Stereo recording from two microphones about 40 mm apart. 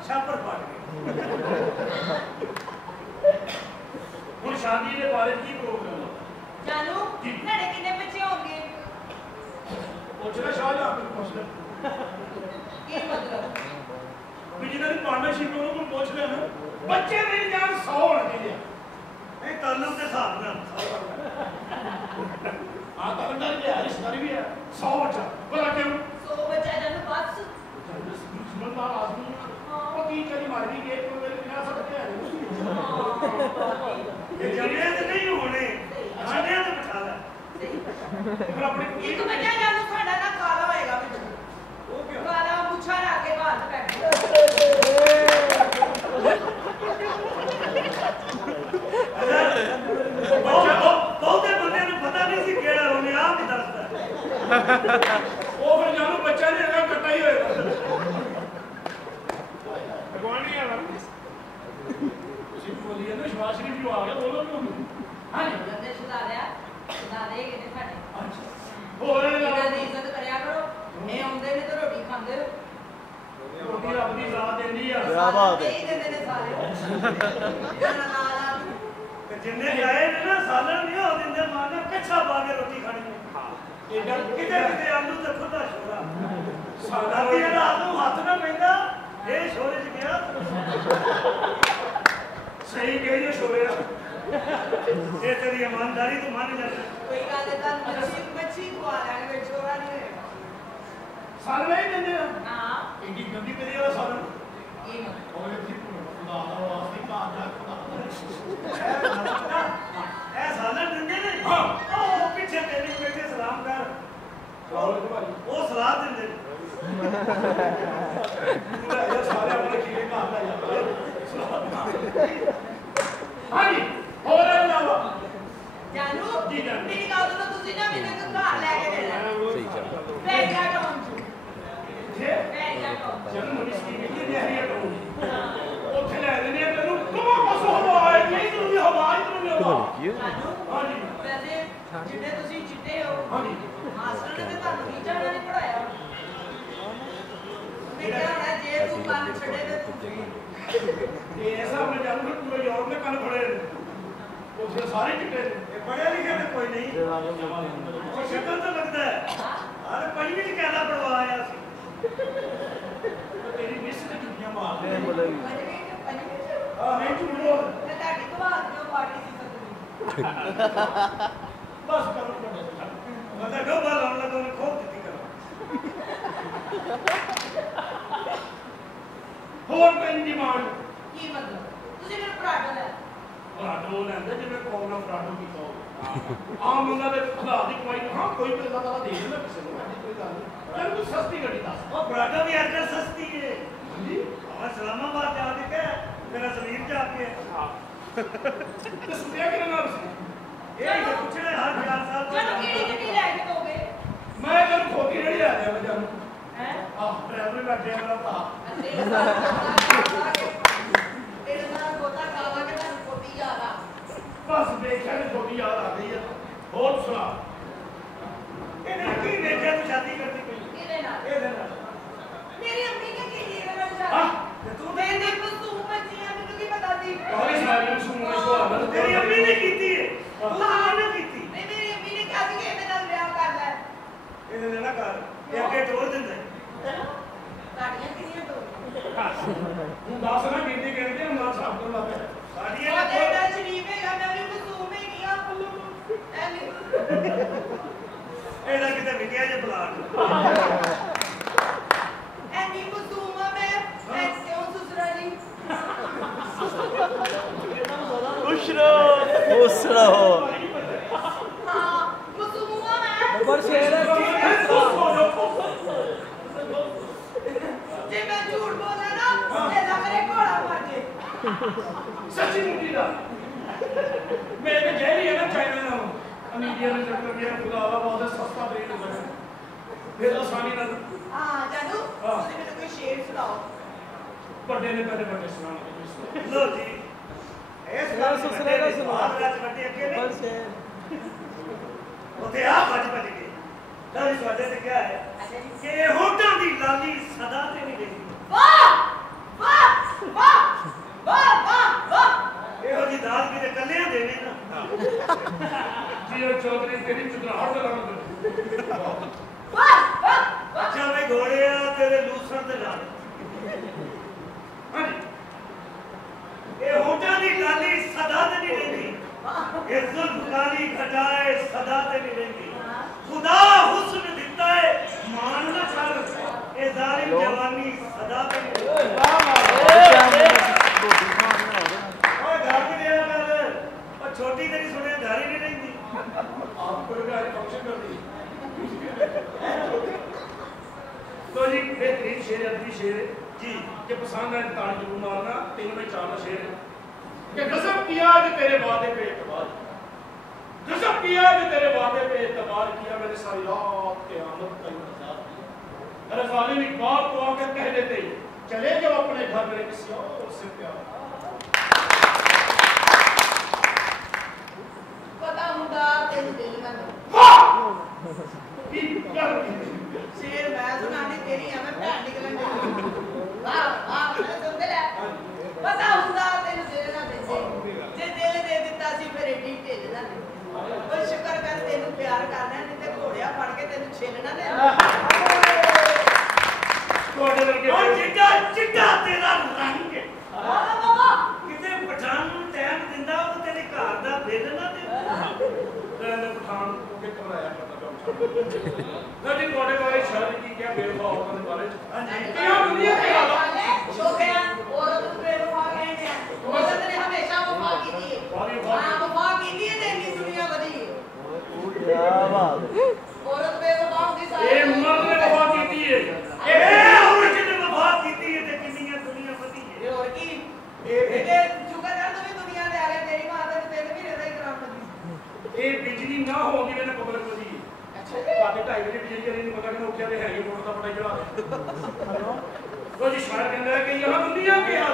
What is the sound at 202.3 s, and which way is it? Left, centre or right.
A woman's voice, centre.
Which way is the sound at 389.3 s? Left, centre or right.
Centre.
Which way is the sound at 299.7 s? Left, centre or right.
Centre.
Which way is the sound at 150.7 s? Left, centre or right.
Right.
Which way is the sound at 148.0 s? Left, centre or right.
Centre.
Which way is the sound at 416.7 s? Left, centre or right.
Centre.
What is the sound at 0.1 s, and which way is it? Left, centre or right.
A man's voice, centre.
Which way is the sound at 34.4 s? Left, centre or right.
Centre.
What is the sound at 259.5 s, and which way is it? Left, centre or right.
A man's voice, left.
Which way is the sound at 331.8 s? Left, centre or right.
Centre.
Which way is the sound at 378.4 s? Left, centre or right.
Centre.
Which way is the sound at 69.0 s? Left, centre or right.
Centre.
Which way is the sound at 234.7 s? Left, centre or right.
Centre.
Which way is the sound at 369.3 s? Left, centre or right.
Centre.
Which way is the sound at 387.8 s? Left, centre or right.
Centre.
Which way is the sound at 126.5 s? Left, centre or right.
Centre.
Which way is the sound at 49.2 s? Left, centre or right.
Centre.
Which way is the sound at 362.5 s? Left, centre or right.
Centre.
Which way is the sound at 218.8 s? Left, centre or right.
Centre.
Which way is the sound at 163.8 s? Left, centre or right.
Centre.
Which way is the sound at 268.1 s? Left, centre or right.
Centre.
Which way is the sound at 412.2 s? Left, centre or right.
Left.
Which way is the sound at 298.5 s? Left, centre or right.
Centre.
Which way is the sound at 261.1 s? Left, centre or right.
Centre.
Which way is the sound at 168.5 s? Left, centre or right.
Centre.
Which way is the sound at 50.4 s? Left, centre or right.
Centre.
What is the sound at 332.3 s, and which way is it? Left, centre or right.
Clapping, centre.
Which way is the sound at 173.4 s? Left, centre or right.
Centre.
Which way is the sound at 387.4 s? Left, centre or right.
Centre.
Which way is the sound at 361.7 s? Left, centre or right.
Right.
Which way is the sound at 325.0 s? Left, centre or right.
Left.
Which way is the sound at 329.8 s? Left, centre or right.
Centre.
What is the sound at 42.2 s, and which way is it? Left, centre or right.
Speech, centre.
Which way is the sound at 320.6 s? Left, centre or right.
Centre.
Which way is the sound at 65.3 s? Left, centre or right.
Centre.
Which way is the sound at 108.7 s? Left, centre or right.
Centre.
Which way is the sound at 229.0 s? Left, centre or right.
Centre.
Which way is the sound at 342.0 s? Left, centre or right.
Centre.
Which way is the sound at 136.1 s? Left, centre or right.
Centre.